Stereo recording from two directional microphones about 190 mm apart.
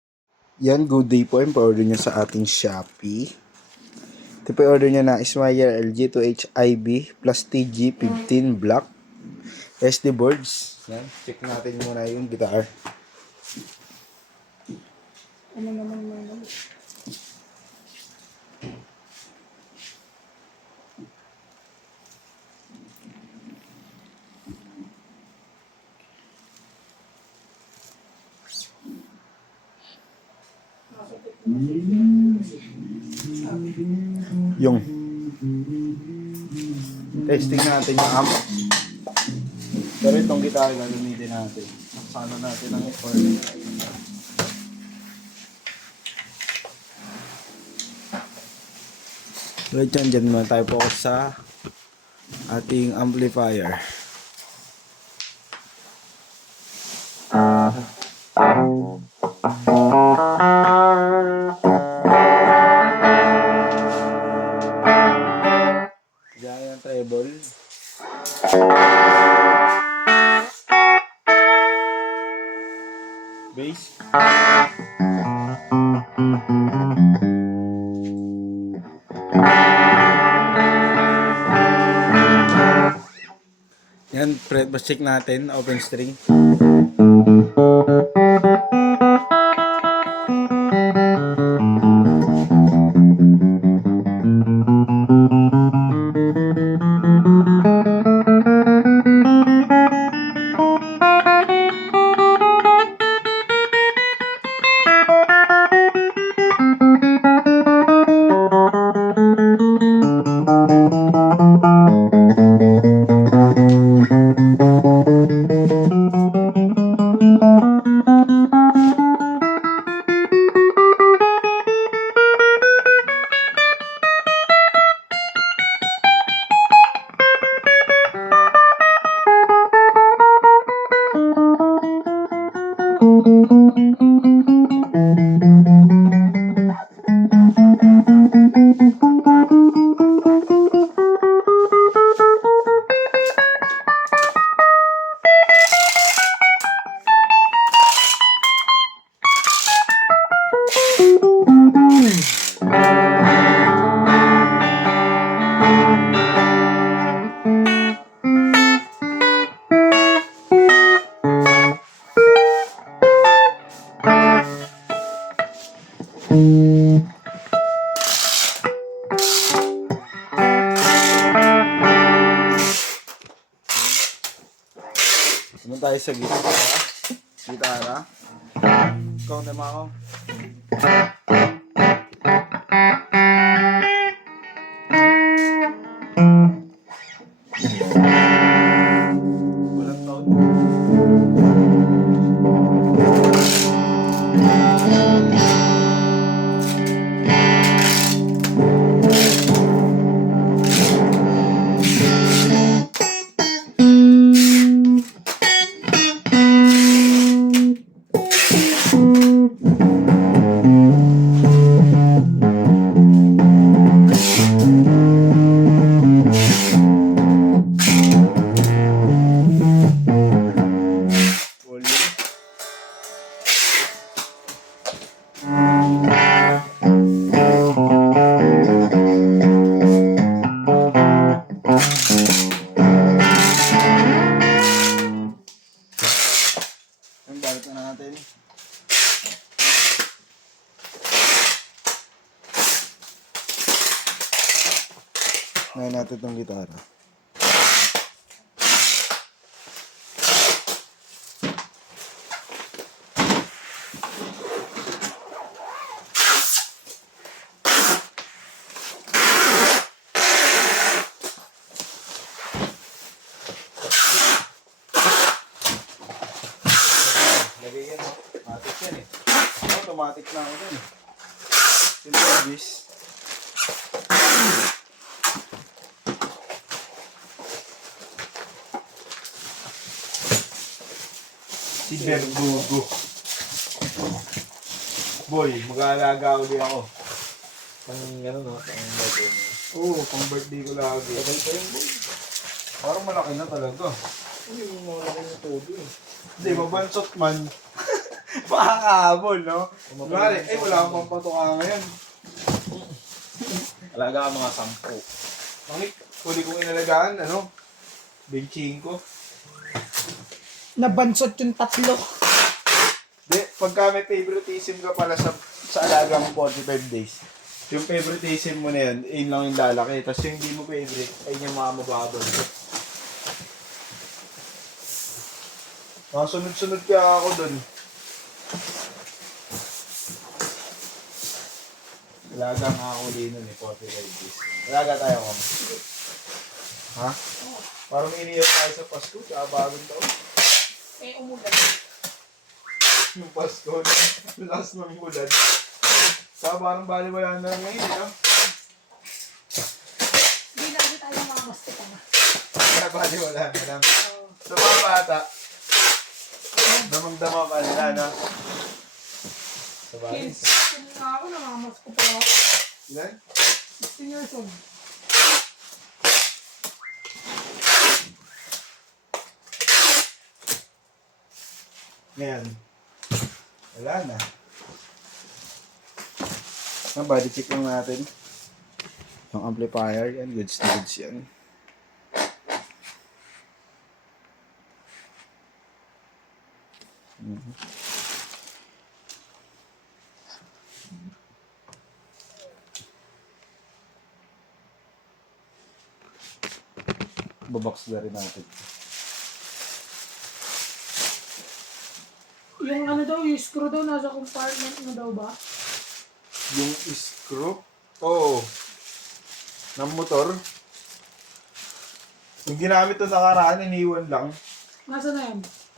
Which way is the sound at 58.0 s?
20° left (ahead or behind).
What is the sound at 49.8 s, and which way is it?
Speech, 60° left (ahead or behind).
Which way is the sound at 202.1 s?
45° right (ahead or behind).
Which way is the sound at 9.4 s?
20° left (ahead or behind).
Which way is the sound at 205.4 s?
45° right (ahead or behind).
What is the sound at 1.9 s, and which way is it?
Speech, 15° left (ahead or behind).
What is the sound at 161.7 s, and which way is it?
Music, 10° left (ahead or behind).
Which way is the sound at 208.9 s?
40° right (ahead or behind).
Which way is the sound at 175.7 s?
35° left (ahead or behind).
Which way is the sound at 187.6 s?
45° right (ahead or behind).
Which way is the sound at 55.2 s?
20° left (ahead or behind).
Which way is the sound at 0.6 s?
25° left (ahead or behind).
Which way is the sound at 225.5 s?
45° right (ahead or behind).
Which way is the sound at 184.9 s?
50° right (ahead or behind).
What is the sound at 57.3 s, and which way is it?
Music, centre (ahead or behind).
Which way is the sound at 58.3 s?
5° left (ahead or behind).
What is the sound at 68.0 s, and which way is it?
Music, 10° left (ahead or behind).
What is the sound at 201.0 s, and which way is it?
Gong, 45° right (ahead or behind).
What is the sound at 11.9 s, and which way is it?
Speech, 40° left (ahead or behind).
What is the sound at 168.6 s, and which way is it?
Music, 10° left (ahead or behind).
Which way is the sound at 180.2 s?
50° right (ahead or behind).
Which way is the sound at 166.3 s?
10° left (ahead or behind).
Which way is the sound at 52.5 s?
60° left (ahead or behind).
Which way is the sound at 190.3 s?
50° right (ahead or behind).